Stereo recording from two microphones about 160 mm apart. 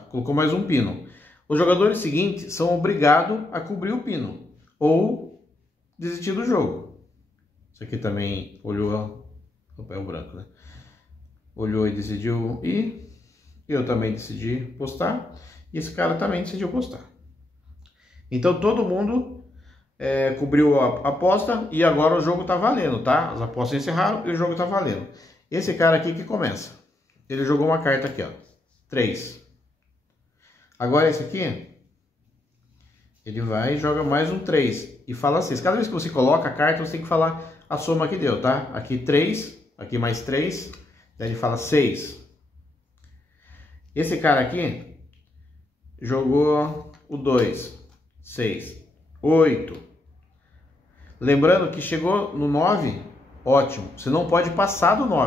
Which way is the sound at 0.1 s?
15° left (ahead or behind).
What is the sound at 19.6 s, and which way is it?
Speech, 5° left (ahead or behind).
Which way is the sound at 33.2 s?
15° left (ahead or behind).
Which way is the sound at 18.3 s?
5° right (ahead or behind).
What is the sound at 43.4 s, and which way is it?
Speech, 10° left (ahead or behind).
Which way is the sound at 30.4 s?
15° left (ahead or behind).